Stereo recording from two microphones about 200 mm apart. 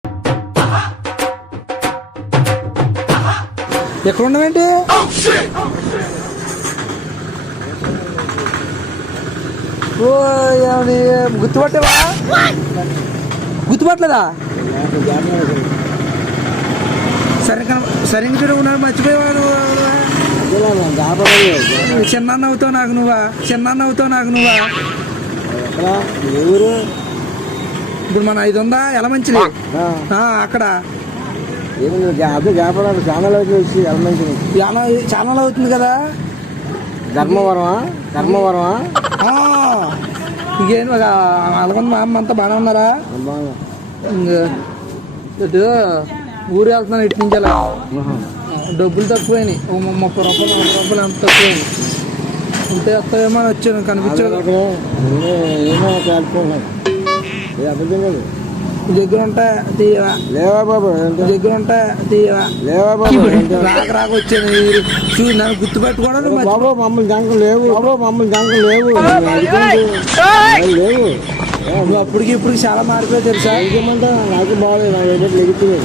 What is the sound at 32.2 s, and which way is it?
Speech, 10° right (ahead or behind).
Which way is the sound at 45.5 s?
50° right (ahead or behind).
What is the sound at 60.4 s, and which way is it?
Speech, 15° right (ahead or behind).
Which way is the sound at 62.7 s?
15° right (ahead or behind).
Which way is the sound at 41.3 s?
50° right (ahead or behind).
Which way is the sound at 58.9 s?
45° right (ahead or behind).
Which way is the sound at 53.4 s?
50° right (ahead or behind).